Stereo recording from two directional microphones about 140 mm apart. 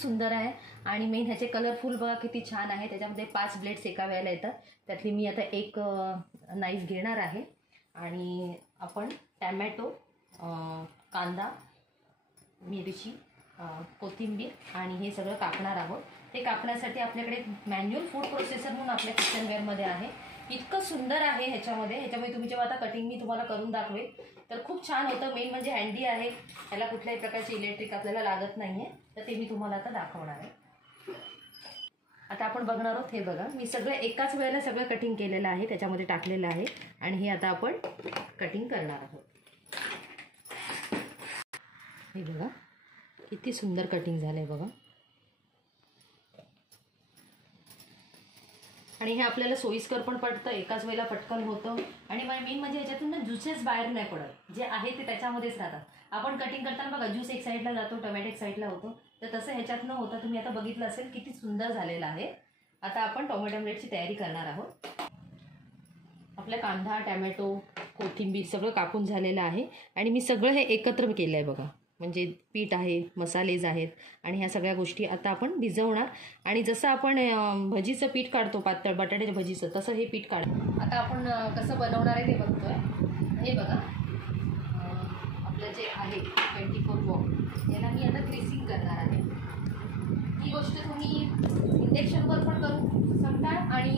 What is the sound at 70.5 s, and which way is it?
Speech, 65° right (ahead or behind).